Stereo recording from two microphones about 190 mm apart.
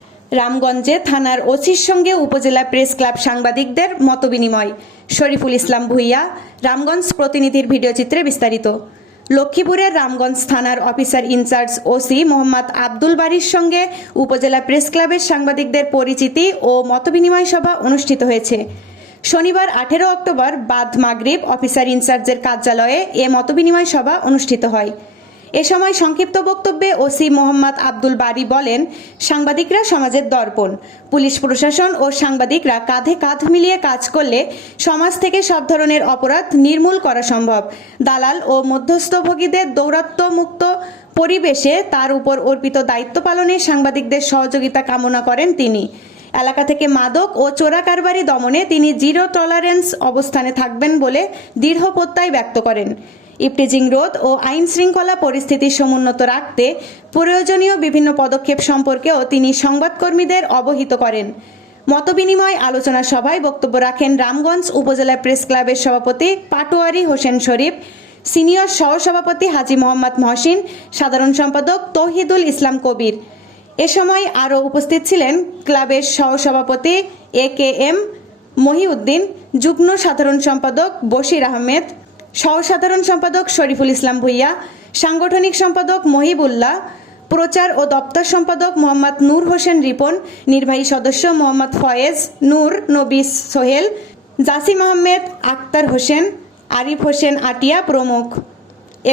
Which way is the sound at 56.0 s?
55° left (ahead or behind).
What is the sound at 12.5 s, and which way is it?
A woman's voice, 50° left (ahead or behind).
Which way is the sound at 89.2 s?
65° left (ahead or behind).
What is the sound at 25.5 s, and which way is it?
Speech, 45° left (ahead or behind).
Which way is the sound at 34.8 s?
40° left (ahead or behind).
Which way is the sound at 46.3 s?
40° left (ahead or behind).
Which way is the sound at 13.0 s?
65° left (ahead or behind).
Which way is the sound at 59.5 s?
55° left (ahead or behind).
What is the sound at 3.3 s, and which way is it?
A woman's voice, 55° left (ahead or behind).